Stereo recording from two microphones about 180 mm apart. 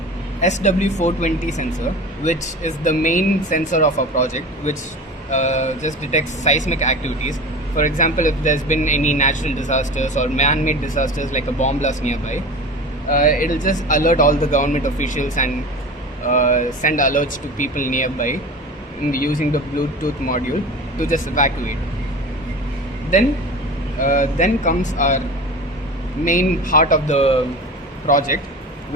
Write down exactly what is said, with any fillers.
S W four twenty sensor, which is the main sensor of our project, which uh, just detects seismic activities. For example, if there's been any natural disasters or man-made disasters like a bomb blast nearby, uh, it'll just alert all the government officials and uh, send alerts to people nearby using the Bluetooth module to just evacuate. Then, uh, then comes our main heart of the project,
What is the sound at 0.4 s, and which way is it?
Speech, 40° left (ahead or behind).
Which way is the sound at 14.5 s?
45° left (ahead or behind).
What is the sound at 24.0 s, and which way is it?
Speech, 45° left (ahead or behind).